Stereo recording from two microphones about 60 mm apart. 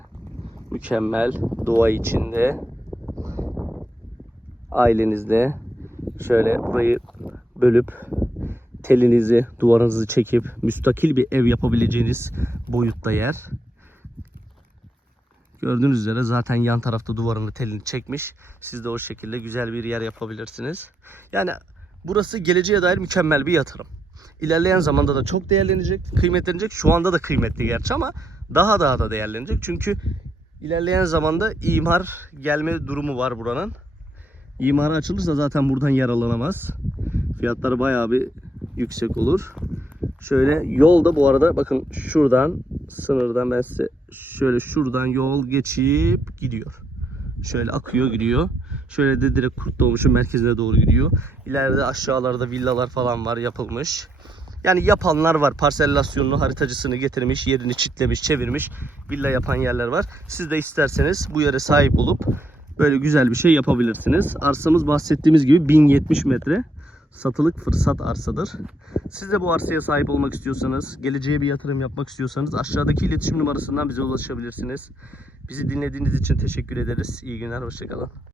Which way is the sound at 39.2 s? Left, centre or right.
Right.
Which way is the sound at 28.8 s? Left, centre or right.
Right.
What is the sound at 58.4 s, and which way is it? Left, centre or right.
Speech, right.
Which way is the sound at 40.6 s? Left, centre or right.
Right.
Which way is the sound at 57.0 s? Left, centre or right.
Right.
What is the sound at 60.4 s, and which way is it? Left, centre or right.
Speech, right.